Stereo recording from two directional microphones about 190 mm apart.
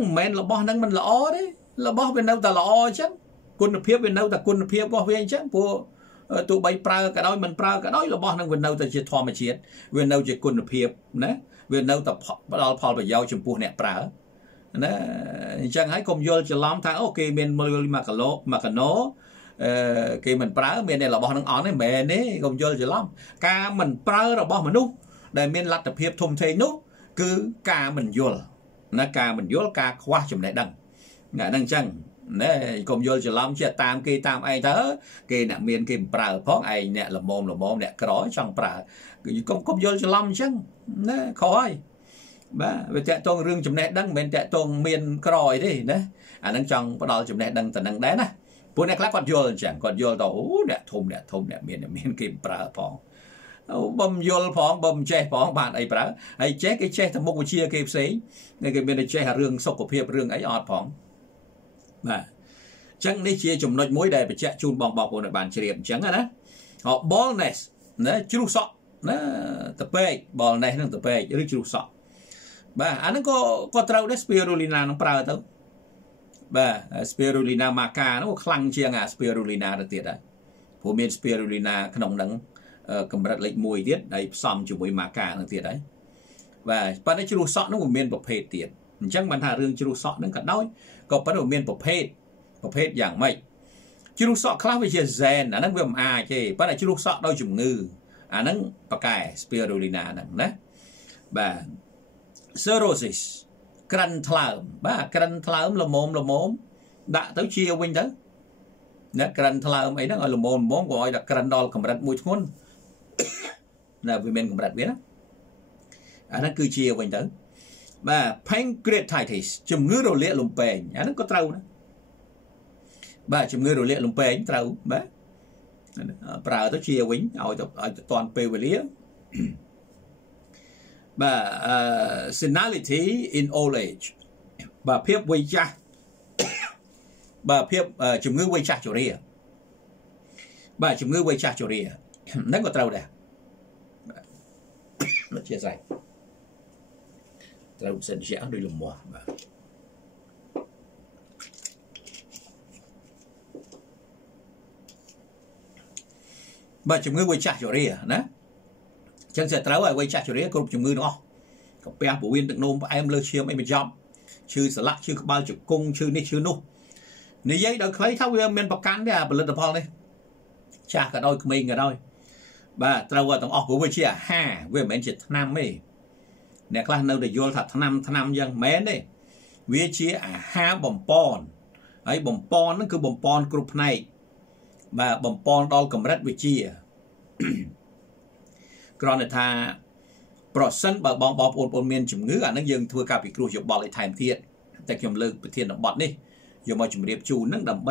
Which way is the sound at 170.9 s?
15° left (ahead or behind).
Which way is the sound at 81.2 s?
15° left (ahead or behind).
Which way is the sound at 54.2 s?
15° left (ahead or behind).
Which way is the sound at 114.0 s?
15° left (ahead or behind).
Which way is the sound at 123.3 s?
15° left (ahead or behind).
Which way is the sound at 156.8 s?
15° left (ahead or behind).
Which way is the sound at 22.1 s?
15° left (ahead or behind).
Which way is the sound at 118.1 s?
15° left (ahead or behind).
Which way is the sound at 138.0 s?
15° left (ahead or behind).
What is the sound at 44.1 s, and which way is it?
A man's voice, 15° left (ahead or behind).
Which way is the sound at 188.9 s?
15° left (ahead or behind).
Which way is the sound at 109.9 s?
20° left (ahead or behind).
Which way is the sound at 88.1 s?
15° left (ahead or behind).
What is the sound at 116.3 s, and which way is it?
Speech, 15° left (ahead or behind).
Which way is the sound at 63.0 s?
15° left (ahead or behind).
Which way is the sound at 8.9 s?
15° left (ahead or behind).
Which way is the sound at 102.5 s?
15° left (ahead or behind).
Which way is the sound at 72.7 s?
20° left (ahead or behind).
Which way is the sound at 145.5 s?
25° left (ahead or behind).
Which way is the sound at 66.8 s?
15° left (ahead or behind).